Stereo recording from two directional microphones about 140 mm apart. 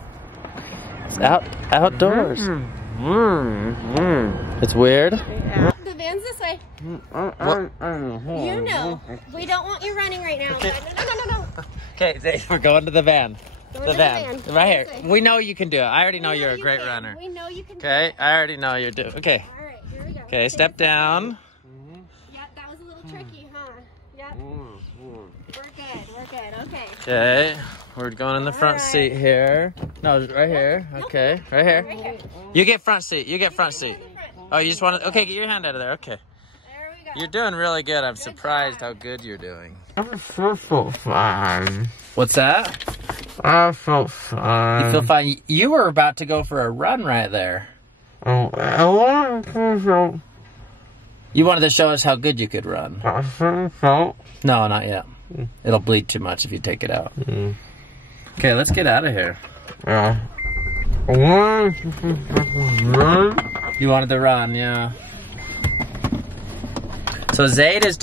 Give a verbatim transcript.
It's out outdoors. Mm-hmm. Mm-hmm. It's weird. Yeah. The van's this way. What? You know, we don't want you running right now. Okay. No, no, no, no. Okay, we're going to the van. Going the, to van. the van. Right here. Okay. We know you can do it. I already know, know you're a you great can. runner. We know you can do okay, it. I already know you're doing. Okay. All right, here we go. Okay, step down. Mm-hmm. Yeah, that was a little tricky, huh? Yep. Mm-hmm. We're good. We're good. Okay. Okay. We're going in the front right. seat here. No, right here. Okay, right here. Right here. You get front seat. You get front seat. Oh, you just want to... Okay, get your hand out of there. Okay. There we go. You're doing really good. I'm good surprised job. how good you're doing. I feel fine. What's that? I feel fine. You feel fine? You were about to go for a run right there. Oh, I wanted to show... You wanted to show us how good you could run. I think so. No, not yet. It'll bleed too much if you take it out. Mm. Okay, let's get out of here. Yeah. You wanted to run, yeah. So Zaid is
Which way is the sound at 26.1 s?
50° left (ahead or behind).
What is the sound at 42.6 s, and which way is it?
Speech, 10° left (ahead or behind).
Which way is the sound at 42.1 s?
15° right (ahead or behind).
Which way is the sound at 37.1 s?
40° left (ahead or behind).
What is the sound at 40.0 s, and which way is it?
Speech, 15° left (ahead or behind).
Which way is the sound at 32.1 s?
65° left (ahead or behind).